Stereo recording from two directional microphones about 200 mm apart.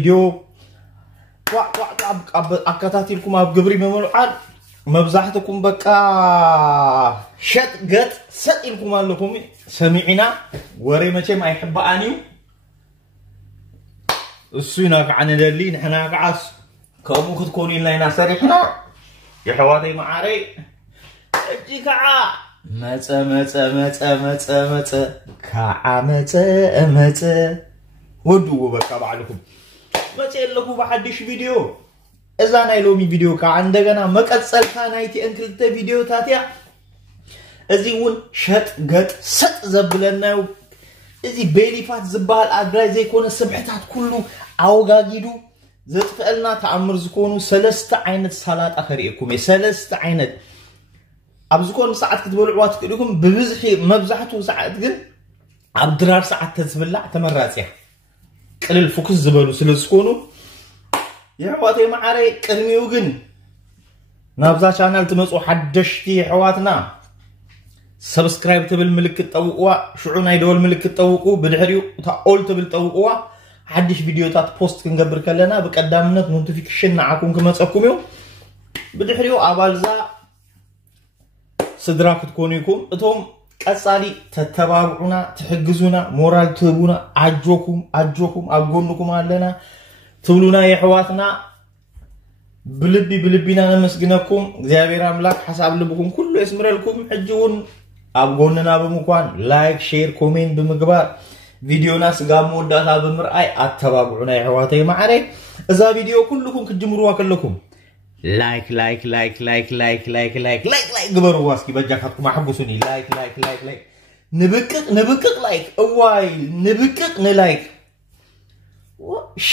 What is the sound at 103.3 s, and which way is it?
Speech, 25° left (ahead or behind).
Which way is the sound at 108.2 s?
45° left (ahead or behind).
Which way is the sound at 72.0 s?
25° left (ahead or behind).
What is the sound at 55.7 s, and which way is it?
Speech, 25° left (ahead or behind).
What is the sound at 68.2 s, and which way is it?
Speech, 30° left (ahead or behind).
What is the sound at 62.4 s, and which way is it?
Speech, 20° left (ahead or behind).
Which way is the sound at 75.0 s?
25° left (ahead or behind).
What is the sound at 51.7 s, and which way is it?
Speech, 20° left (ahead or behind).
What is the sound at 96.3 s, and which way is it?
Speech, 35° left (ahead or behind).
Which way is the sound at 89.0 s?
20° left (ahead or behind).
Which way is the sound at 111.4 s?
15° left (ahead or behind).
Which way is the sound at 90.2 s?
35° left (ahead or behind).